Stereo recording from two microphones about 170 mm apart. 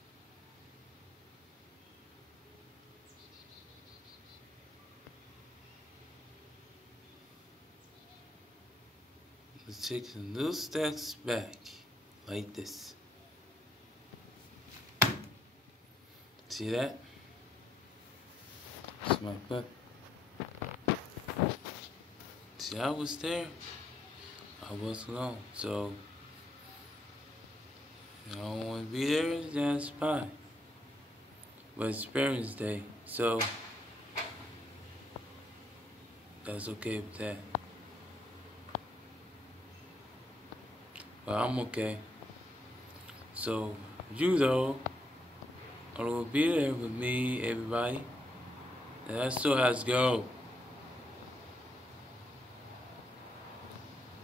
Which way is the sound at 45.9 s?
10° right (ahead or behind).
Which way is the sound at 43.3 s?
10° right (ahead or behind).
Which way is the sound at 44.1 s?
5° right (ahead or behind).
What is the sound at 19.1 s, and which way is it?
Speech, 30° left (ahead or behind).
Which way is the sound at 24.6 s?
Centre (ahead or behind).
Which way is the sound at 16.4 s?
Centre (ahead or behind).